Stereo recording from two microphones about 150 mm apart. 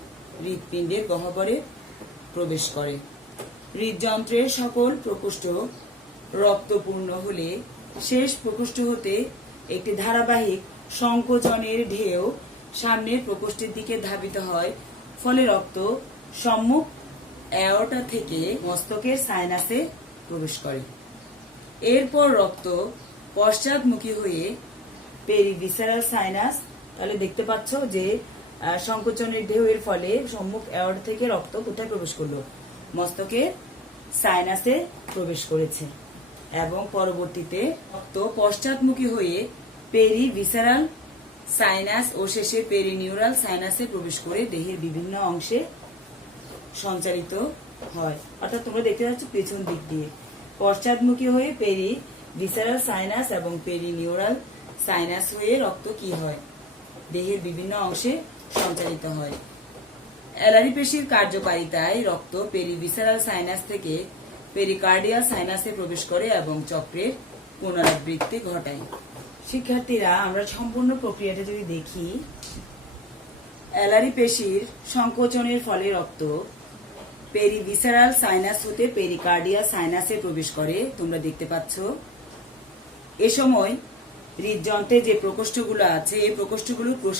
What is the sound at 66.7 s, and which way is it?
Speech, 90° left.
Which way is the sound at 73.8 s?
70° left (ahead or behind).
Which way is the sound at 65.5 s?
65° left (ahead or behind).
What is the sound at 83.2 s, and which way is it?
Speech, 65° left (ahead or behind).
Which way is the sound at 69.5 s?
55° left (ahead or behind).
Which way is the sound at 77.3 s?
65° left (ahead or behind).